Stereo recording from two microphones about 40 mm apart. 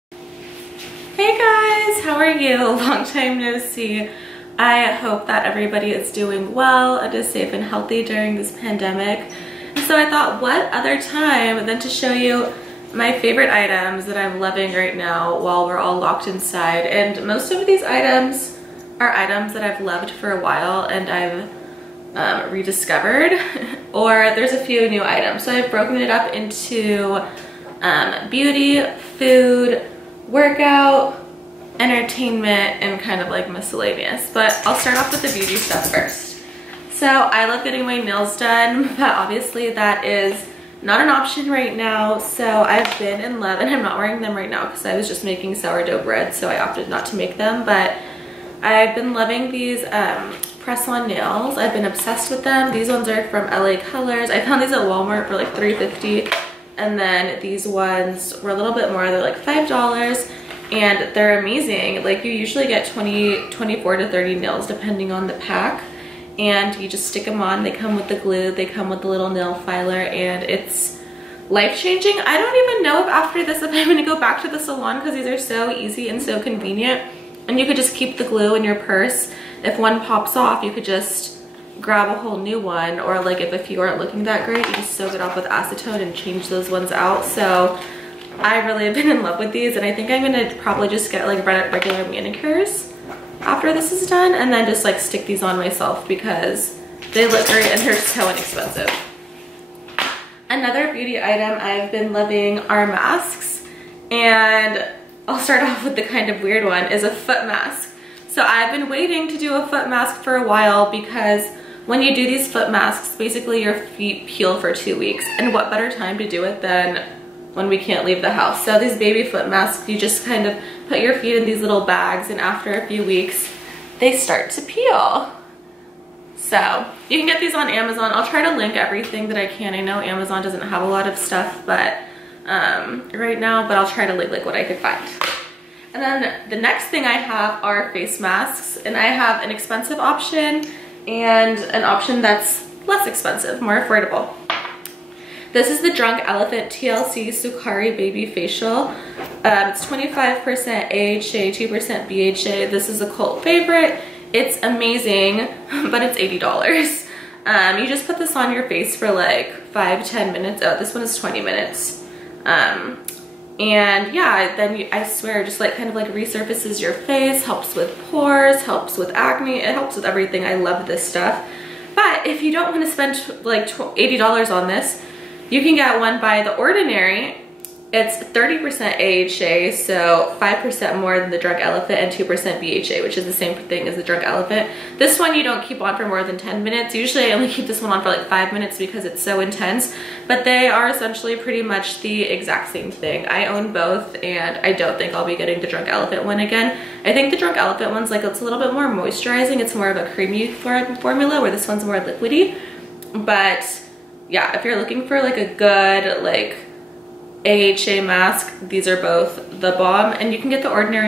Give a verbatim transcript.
Hey guys, how are you? Long time no see. I hope that everybody is doing well and is safe and healthy during this pandemic. And so I thought, what other time than to show you my favorite items that I'm loving right now while we're all locked inside. And most of these items are items that I've loved for a while and I've um, rediscovered, or there's a few new items. So I've broken it up into um, beauty, food, workout, entertainment, and kind of like miscellaneous. But I'll start off with the beauty stuff first. So I love getting my nails done, but obviously that is not an option right now. So I've been in love, and I'm not wearing them right now because I was just making sourdough bread, so I opted not to make them. But I've been loving these um, press-on nails. I've been obsessed with them. These ones are from L A Colors. I found these at Walmart for like three fifty, and then these ones were a little bit more. They're like five dollars, and they're amazing. Like, you usually get twenty, twenty-four to thirty nails depending on the pack, and you just stick them on. They come with the glue, they come with the little nail filer, and it's life-changing. I don't even know if after this if I'm gonna go back to the salon, because these are so easy and so convenient. And you could just keep the glue in your purse. If one pops off, you could just grab a whole new one, or like if a few aren't looking that great, you just soak it off with acetone and change those ones out. So I really have been in love with these, and I think I'm gonna probably just get like regular manicures after this is done, and then just like stick these on myself because they look great and they're so inexpensive. Another beauty item I've been loving are masks, and I'll start off with the kind of weird one, is a foot mask. So I've been waiting to do a foot mask for a while because when you do these foot masks, basically your feet peel for two weeks. And what better time to do it than when we can't leave the house? So these baby foot masks, you just kind of put your feet in these little bags, and after a few weeks, they start to peel. So you can get these on Amazon. I'll try to link everything that I can. I know Amazon doesn't have a lot of stuff but um, right now, but I'll try to link like what I could find. And then the next thing I have are face masks, and I have an expensive option and an option that's less expensive, more affordable. This is the Drunk Elephant T L C Sukari Baby Facial. Um, it's twenty-five percent A H A, two percent B H A. This is a cult favorite. It's amazing, but it's eighty dollars. Um, you just put this on your face for like five, ten minutes. Oh, this one is twenty minutes. Um, and yeah, then you, I swear, just like kind of like resurfaces your face, helps with pores, helps with acne. It helps with everything. I love this stuff. But if you don't want to spend like eighty dollars on this, you can get one by The Ordinary. It's thirty percent A H A, so five percent more than the Drunk Elephant, and two percent B H A, which is the same thing as the Drunk Elephant. This one you don't keep on for more than ten minutes. Usually I only keep this one on for like five minutes because it's so intense, but they are essentially pretty much the exact same thing. I own both, and I don't think I'll be getting the Drunk Elephant one again. I think the Drunk Elephant one's like, it's a little bit more moisturizing. It's more of a creamy formula, where this one's more liquidy. But yeah, if you're looking for like a good like A H A mask, these are both the bomb. And you can get The Ordinary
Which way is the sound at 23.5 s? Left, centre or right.
Centre.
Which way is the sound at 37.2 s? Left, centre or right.
Left.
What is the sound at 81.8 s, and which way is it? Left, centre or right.
A woman's voice, centre.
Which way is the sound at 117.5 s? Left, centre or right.
Centre.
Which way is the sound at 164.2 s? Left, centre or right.
Centre.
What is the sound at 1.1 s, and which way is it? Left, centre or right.
A woman's voice, centre.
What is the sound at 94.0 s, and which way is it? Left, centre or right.
A woman's voice, centre.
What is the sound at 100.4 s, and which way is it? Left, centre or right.
A woman's voice, centre.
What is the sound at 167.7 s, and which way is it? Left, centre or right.
Speech, centre.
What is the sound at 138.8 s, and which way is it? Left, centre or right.
A woman's voice, left.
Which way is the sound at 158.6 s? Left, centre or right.
Centre.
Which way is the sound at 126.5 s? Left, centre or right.
Centre.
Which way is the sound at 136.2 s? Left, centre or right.
Centre.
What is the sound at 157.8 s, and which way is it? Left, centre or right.
Speech, centre.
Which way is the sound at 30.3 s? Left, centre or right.
Centre.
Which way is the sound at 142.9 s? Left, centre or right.
Centre.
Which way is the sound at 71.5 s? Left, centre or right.
Centre.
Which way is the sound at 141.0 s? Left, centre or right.
Centre.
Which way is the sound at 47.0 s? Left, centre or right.
Centre.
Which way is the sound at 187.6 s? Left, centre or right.
Centre.